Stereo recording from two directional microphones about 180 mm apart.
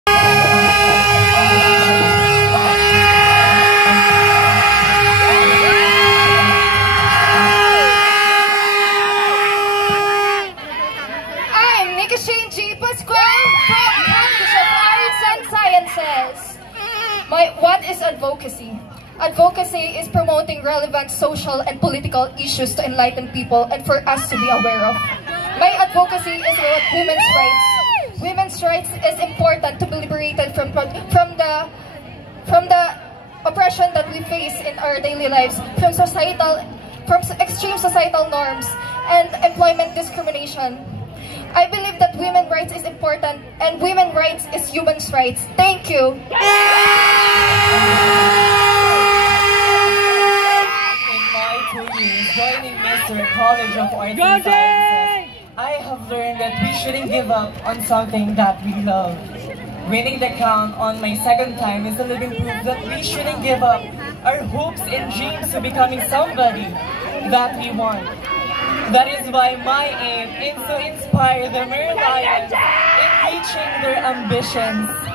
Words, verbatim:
What is advocacy? Advocacy is promoting relevant social and political issues to enlighten people and for us to be aware of. My advocacy is about women's rights. Women's rights is important to be liberated from, from, the, from the oppression that we face in our daily lives, from societal, from extreme societal norms and employment discrimination. I believe that women's rights is important and women's rights is human rights. Thank you. In my two years joining Mister College of Arts and Sciences, I have learned that we shouldn't give up on something that we love. Winning the crown on my second time is a living proof that we shouldn't give up our hopes and dreams of becoming somebody that we want. That is why my aim is to inspire the Merlions in reaching their ambitions.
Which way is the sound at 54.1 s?
40° right (ahead or behind).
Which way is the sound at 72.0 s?
40° right (ahead or behind).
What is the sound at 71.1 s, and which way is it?
A woman's voice, 30° left (ahead or behind).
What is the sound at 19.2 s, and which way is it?
Speech, 25° left (ahead or behind).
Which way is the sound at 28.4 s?
25° left (ahead or behind).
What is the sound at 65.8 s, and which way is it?
A woman's voice, 30° left (ahead or behind).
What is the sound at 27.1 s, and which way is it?
Crowd, 60° left (ahead or behind).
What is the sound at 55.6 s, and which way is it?
A woman's voice, 30° left (ahead or behind).